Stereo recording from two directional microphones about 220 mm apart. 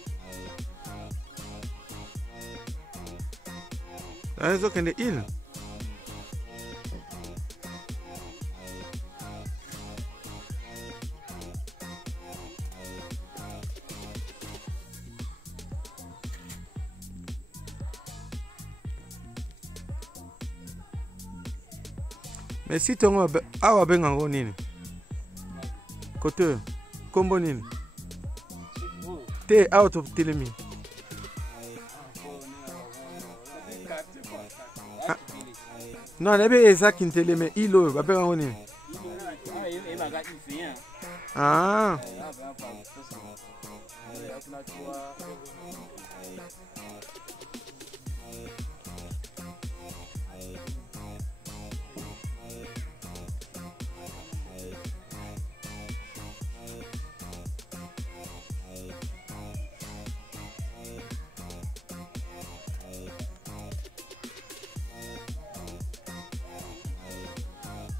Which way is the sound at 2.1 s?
Centre (ahead or behind).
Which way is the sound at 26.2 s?
Centre (ahead or behind).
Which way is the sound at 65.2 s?
Centre (ahead or behind).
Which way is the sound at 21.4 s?
Centre (ahead or behind).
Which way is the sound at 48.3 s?
Centre (ahead or behind).